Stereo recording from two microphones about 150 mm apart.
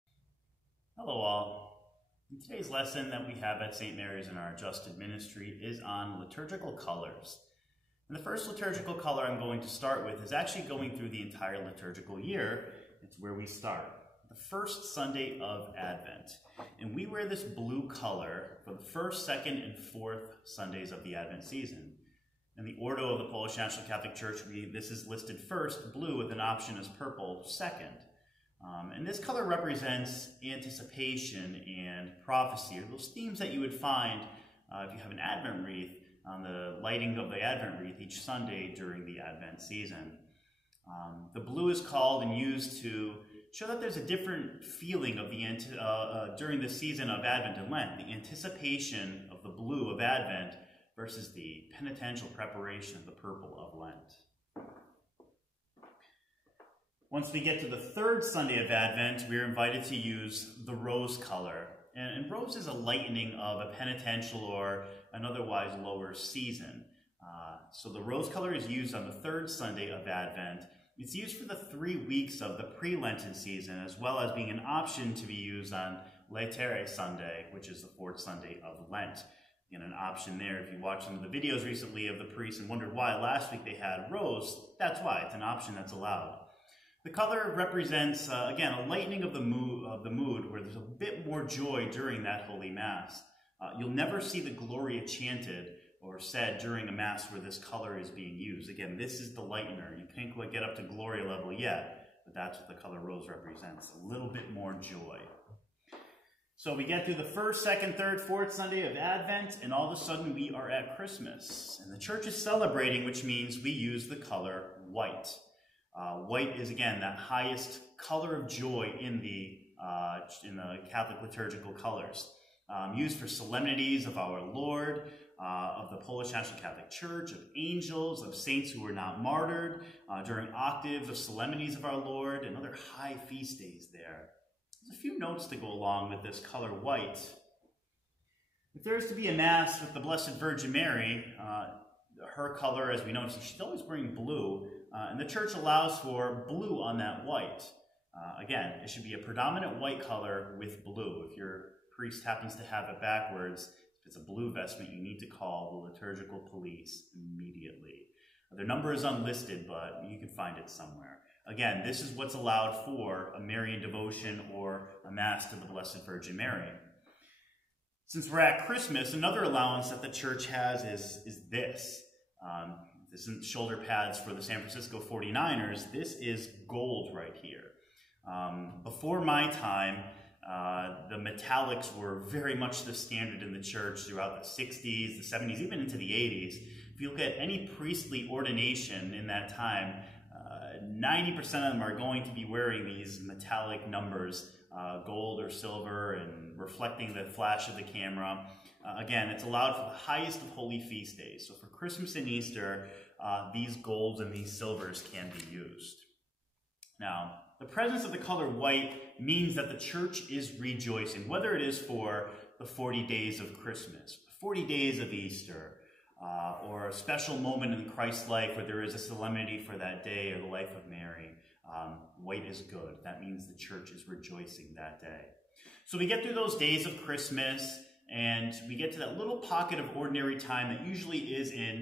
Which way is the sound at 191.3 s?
5° left (ahead or behind).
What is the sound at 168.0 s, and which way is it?
A man's voice, 15° right (ahead or behind).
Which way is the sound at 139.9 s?
Centre (ahead or behind).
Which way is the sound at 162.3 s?
Centre (ahead or behind).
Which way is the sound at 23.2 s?
Centre (ahead or behind).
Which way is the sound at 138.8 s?
20° right (ahead or behind).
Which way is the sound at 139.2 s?
15° right (ahead or behind).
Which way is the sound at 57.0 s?
15° right (ahead or behind).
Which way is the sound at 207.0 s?
5° left (ahead or behind).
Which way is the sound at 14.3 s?
Centre (ahead or behind).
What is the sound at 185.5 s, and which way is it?
A man's voice, centre (ahead or behind).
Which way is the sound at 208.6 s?
10° left (ahead or behind).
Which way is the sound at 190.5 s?
5° left (ahead or behind).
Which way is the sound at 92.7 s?
Centre (ahead or behind).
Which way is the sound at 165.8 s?
Centre (ahead or behind).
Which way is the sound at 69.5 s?
Centre (ahead or behind).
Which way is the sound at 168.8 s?
Centre (ahead or behind).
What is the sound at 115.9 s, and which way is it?
A man's voice, centre (ahead or behind).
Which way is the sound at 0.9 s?
Centre (ahead or behind).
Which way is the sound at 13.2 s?
15° right (ahead or behind).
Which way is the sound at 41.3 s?
Centre (ahead or behind).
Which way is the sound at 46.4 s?
Centre (ahead or behind).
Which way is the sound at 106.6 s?
10° right (ahead or behind).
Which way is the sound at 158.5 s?
Centre (ahead or behind).